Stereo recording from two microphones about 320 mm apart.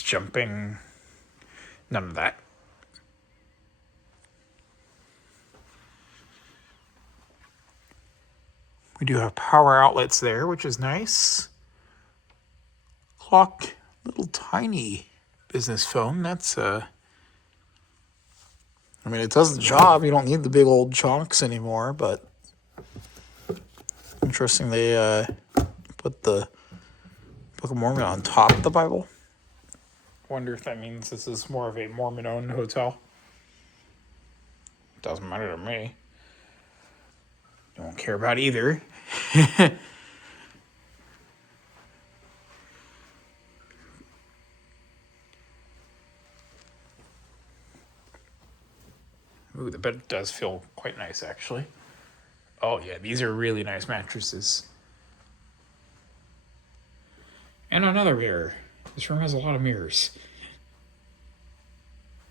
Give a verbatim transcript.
jumping, none of that. We do have power outlets there, which is nice. Clock, little tiny business phone. That's, uh, I mean, it does the job. You don't need the big old chunks anymore, but interesting they uh, put the Book of Mormon on top of the Bible. Wonder if that means this is more of a Mormon-owned hotel. Doesn't matter to me. Don't care about either. Ooh, the bed does feel quite nice, actually. Oh, yeah, these are really nice mattresses. And another mirror. This room has a lot of mirrors.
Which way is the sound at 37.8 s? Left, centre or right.
Centre.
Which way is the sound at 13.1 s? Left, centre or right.
Centre.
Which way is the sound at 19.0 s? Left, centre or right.
Centre.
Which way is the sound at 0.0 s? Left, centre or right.
Centre.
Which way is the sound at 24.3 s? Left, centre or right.
Centre.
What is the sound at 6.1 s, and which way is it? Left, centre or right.
Neigh, centre.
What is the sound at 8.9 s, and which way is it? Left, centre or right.
Speech, centre.